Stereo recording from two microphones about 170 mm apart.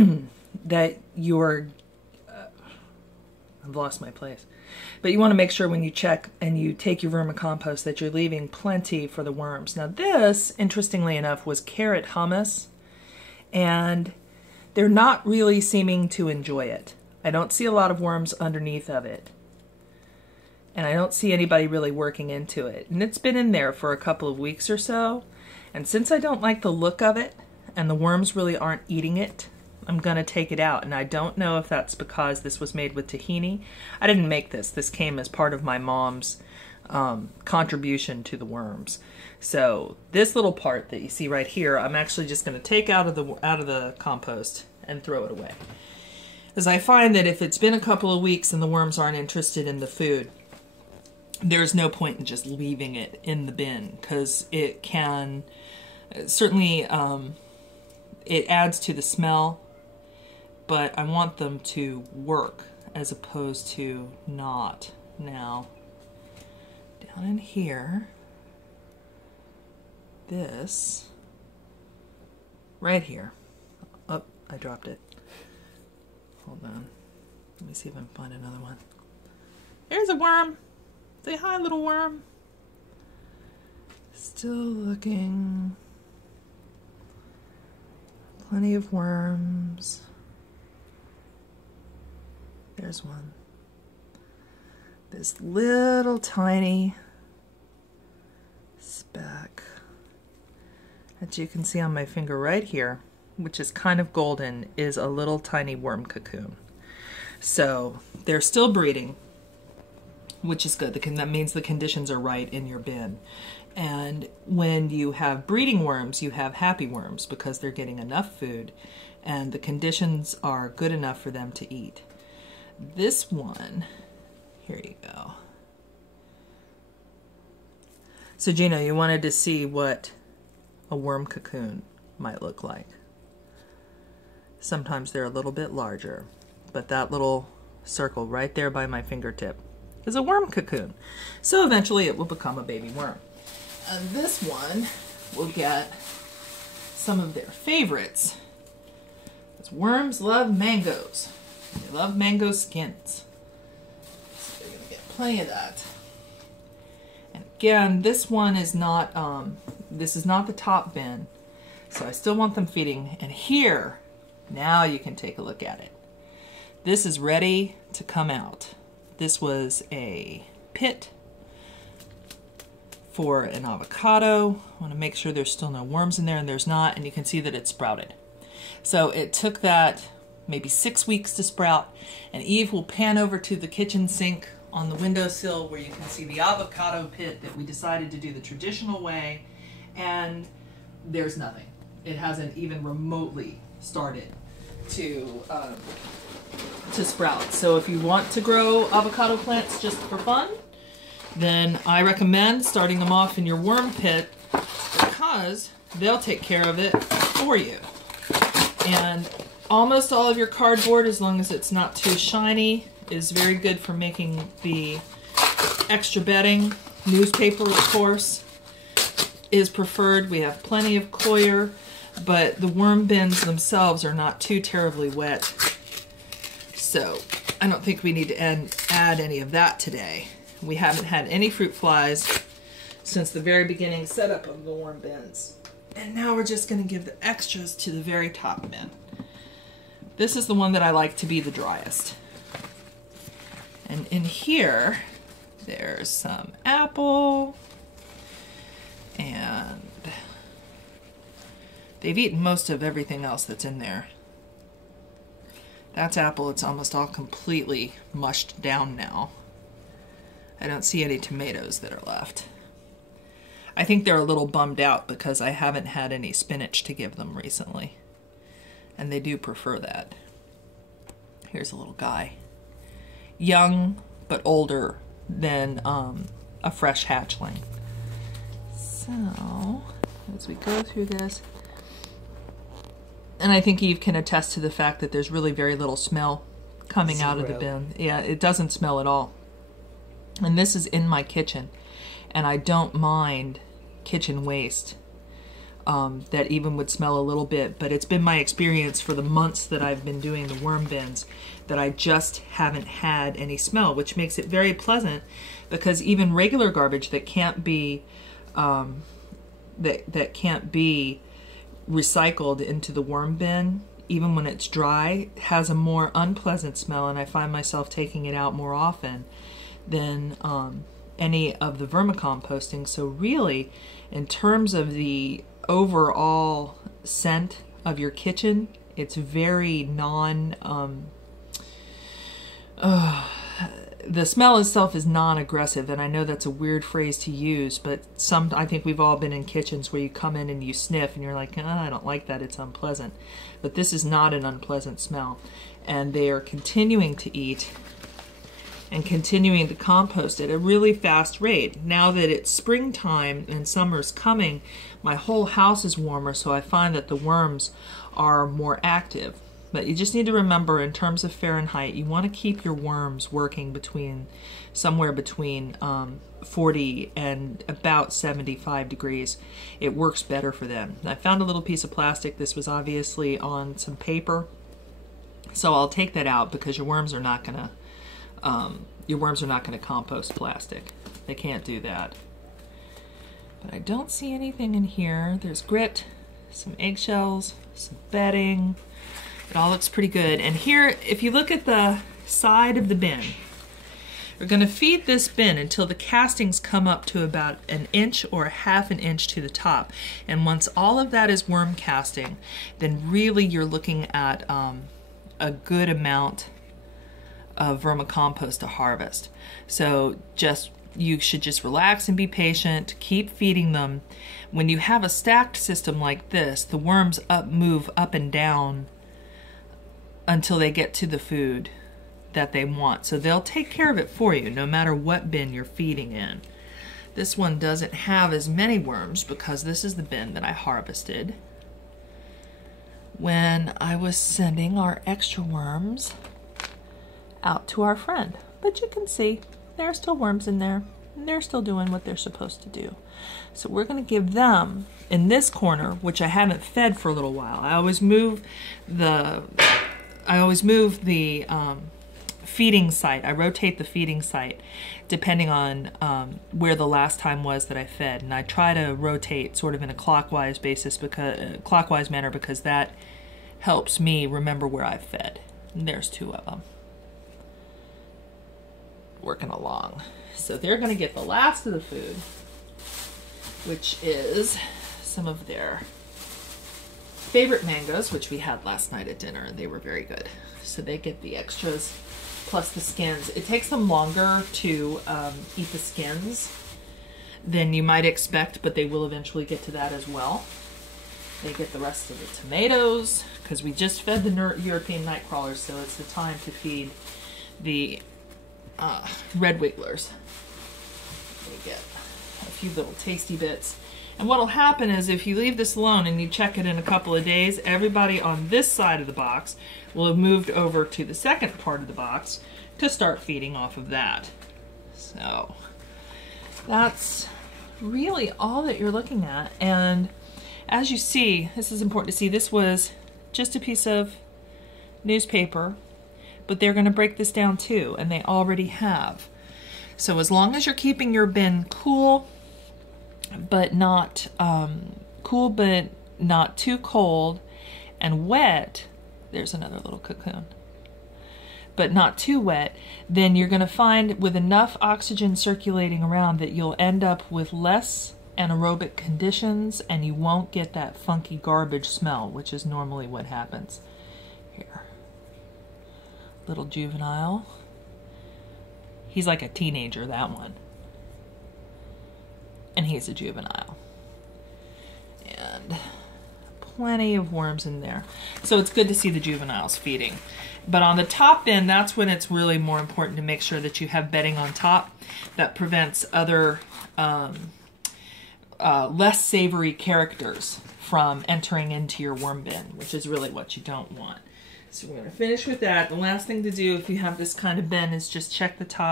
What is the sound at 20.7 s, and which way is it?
Speech, 10° left (ahead or behind).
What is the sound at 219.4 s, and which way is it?
Speech, 40° left (ahead or behind).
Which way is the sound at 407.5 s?
50° left (ahead or behind).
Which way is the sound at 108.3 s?
35° left (ahead or behind).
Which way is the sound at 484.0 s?
35° left (ahead or behind).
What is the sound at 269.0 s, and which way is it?
Speech, 50° left (ahead or behind).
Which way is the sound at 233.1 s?
75° left (ahead or behind).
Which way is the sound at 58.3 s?
35° left (ahead or behind).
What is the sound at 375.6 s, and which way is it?
Speech, 35° left (ahead or behind).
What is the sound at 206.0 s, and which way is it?
Speech, 40° left (ahead or behind).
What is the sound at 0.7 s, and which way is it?
Speech, 10° left (ahead or behind).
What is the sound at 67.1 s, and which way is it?
Speech, 40° left (ahead or behind).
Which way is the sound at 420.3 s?
50° left (ahead or behind).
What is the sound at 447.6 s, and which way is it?
Speech, 40° left (ahead or behind).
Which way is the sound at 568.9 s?
50° left (ahead or behind).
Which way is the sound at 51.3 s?
40° left (ahead or behind).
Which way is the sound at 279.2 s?
30° left (ahead or behind).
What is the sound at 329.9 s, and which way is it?
Speech, 30° left (ahead or behind).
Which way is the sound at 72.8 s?
30° left (ahead or behind).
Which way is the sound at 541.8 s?
40° left (ahead or behind).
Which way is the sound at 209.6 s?
35° left (ahead or behind).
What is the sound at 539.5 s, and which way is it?
Speech, 35° left (ahead or behind).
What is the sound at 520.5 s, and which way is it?
Speech, 35° left (ahead or behind).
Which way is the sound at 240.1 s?
30° left (ahead or behind).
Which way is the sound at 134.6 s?
20° left (ahead or behind).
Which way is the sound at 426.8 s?
65° left (ahead or behind).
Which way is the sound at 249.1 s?
45° left (ahead or behind).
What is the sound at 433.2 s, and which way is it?
Speech, 50° left (ahead or behind).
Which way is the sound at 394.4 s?
55° left (ahead or behind).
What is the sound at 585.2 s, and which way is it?
Speech, 60° left (ahead or behind).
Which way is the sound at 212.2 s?
35° left (ahead or behind).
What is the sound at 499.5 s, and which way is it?
Speech, 35° left (ahead or behind).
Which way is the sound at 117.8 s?
35° left (ahead or behind).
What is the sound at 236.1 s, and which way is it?
Speech, 75° left (ahead or behind).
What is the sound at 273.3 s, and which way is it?
Speech, 45° left (ahead or behind).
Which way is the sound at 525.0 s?
40° left (ahead or behind).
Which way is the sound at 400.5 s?
65° left (ahead or behind).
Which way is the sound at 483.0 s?
25° left (ahead or behind).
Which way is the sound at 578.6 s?
40° left (ahead or behind).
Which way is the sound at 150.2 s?
15° left (ahead or behind).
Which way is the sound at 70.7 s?
35° left (ahead or behind).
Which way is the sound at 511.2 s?
40° left (ahead or behind).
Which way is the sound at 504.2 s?
35° left (ahead or behind).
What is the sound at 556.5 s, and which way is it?
Speech, 30° left (ahead or behind).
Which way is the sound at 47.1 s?
40° left (ahead or behind).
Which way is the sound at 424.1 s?
60° left (ahead or behind).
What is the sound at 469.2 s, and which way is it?
Speech, 30° left (ahead or behind).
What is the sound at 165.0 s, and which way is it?
Speech, 25° left (ahead or behind).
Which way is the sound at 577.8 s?
50° left (ahead or behind).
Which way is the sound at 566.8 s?
20° left (ahead or behind).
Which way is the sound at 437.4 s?
25° left (ahead or behind).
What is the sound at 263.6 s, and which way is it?
Speech, 45° left (ahead or behind).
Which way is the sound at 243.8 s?
45° left (ahead or behind).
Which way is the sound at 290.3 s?
25° left (ahead or behind).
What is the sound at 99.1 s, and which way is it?
Whispering, 20° left (ahead or behind).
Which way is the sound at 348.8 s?
40° left (ahead or behind).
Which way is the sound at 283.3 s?
25° left (ahead or behind).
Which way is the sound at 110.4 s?
40° left (ahead or behind).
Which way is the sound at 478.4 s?
40° left (ahead or behind).